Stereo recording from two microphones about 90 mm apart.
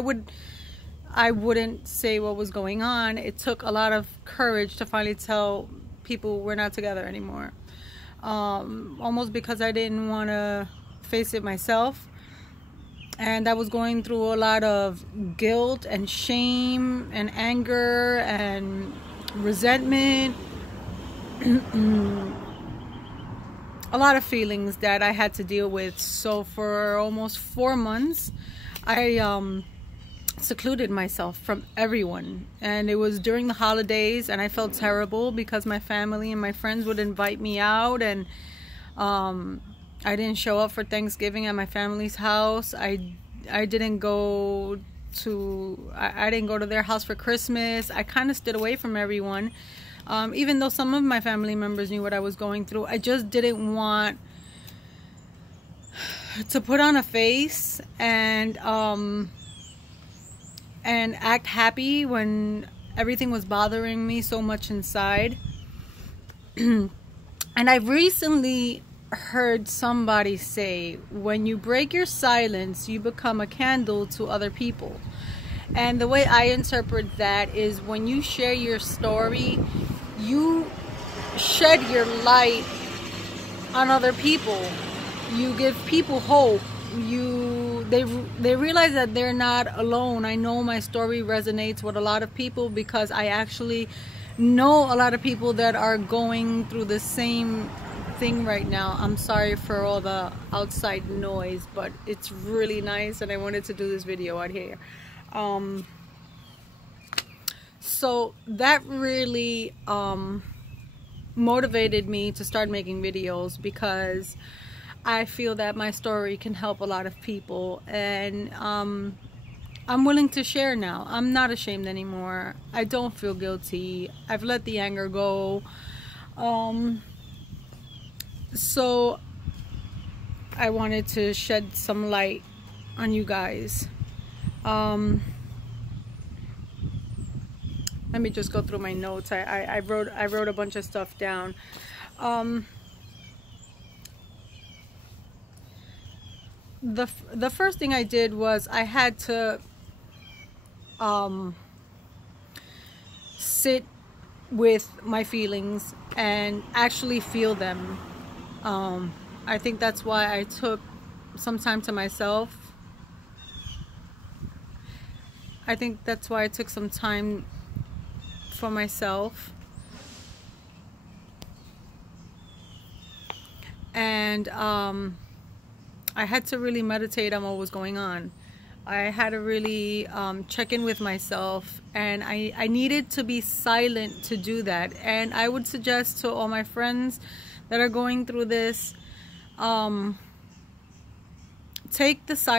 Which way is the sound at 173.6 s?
5° right (ahead or behind).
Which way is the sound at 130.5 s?
5° left (ahead or behind).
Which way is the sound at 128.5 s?
5° right (ahead or behind).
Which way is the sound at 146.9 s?
5° right (ahead or behind).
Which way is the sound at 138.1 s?
5° right (ahead or behind).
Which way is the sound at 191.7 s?
10° right (ahead or behind).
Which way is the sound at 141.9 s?
Centre (ahead or behind).